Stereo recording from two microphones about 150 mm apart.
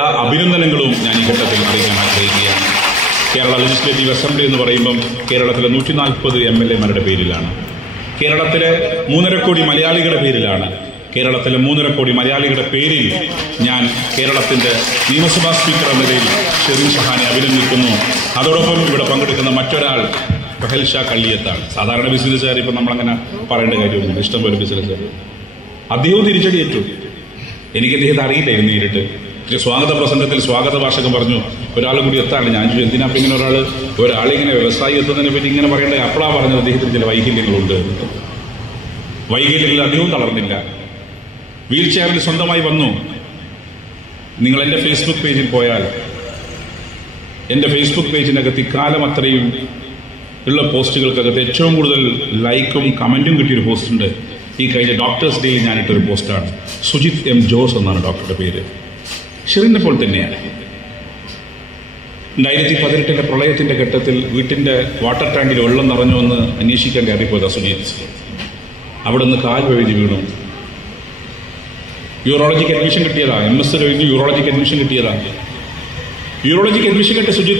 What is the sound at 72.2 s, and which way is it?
A man's voice, 50° right (ahead or behind).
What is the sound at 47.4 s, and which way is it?
A man's voice, 50° right (ahead or behind).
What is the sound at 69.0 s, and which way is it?
A man's voice, 50° right (ahead or behind).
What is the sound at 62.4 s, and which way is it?
A man's voice, 50° right (ahead or behind).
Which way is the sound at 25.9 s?
55° right (ahead or behind).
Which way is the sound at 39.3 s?
50° right (ahead or behind).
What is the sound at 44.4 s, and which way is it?
A man's voice, 50° right (ahead or behind).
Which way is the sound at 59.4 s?
50° right (ahead or behind).